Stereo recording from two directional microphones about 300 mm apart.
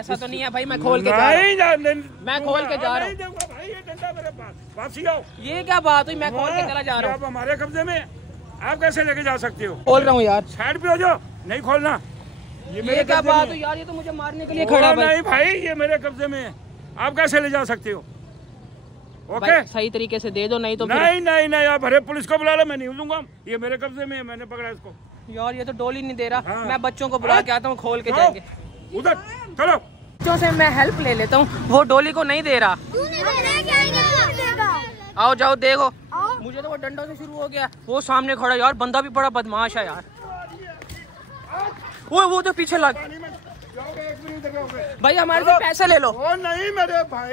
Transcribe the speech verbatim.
ऐसा तो नहीं है भाई, मैं खोल के जा रहा हूं, मैं खोल के जा रहा हूँ भाई, ये डंडा मेरे पास, वापसी आओ। ये क्या बात हुई, मैं खोल के चला जा रहा हूँ। आप हमारे कब्जे में, आप कैसे लेके जा सकते हो? खोल रहा हूँ यार, साइड पे हो जाओ, नहीं खोलना। ये, ये क्या बात हुई यार, ये तो मुझे मारने के लिए खड़ा भाई। नहीं भाई, ये मेरे कब्जे में है, आप कैसे ले जा सकते हो? ओके, सही तरीके से दे दो, नहीं तो नहीं नहीं नहीं आप अरे पुलिस को बुला लो, मैं नहीं दूंगा, ये मेरे कब्जे में है, मैंने पकड़ा इसको। यार ये तो डोली नहीं दे रहा, मैं बच्चों को बुला के आता हूँ, खोल के जाएंगे उधर। चलो बच्चों से मैं हेल्प ले लेता हूँ, वो डोली को नहीं दे रहा। आओ जाओ देखो, मुझे तो वो डंडों से शुरू हो गया, वो सामने खड़ा। यार बंदा भी बड़ा बदमाश है यार, वो वो तो पीछे लग। भाई हमारे से पैसे ले लो। ओ नहीं मेरे भाई।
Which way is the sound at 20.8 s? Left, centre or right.
Centre.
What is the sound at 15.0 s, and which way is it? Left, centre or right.
Speech, centre.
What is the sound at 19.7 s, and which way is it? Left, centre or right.
Speech, centre.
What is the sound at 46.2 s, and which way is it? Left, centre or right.
Speech, centre.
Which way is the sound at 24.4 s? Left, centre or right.
Centre.